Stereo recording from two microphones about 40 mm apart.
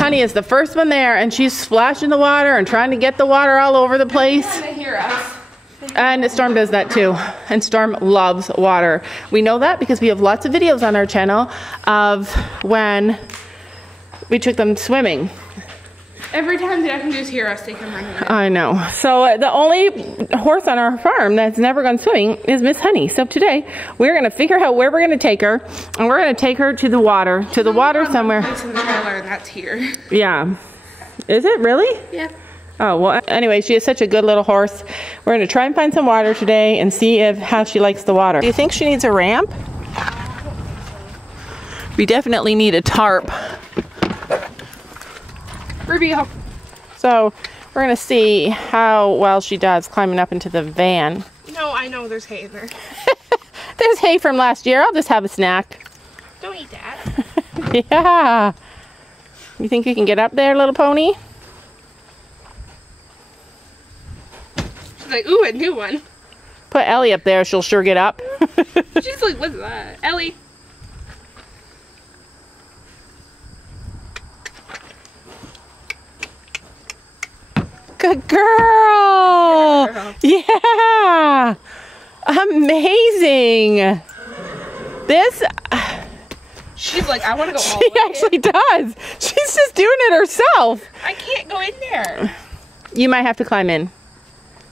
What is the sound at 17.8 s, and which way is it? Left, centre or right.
A woman's voice, right.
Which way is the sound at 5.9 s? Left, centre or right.
Centre.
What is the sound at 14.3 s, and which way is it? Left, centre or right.
A woman's voice, centre.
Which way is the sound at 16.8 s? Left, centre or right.
Centre.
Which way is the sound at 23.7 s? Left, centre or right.
Right.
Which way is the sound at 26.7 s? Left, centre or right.
Right.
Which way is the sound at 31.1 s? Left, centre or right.
Right.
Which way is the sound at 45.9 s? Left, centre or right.
Right.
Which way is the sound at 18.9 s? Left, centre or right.
Right.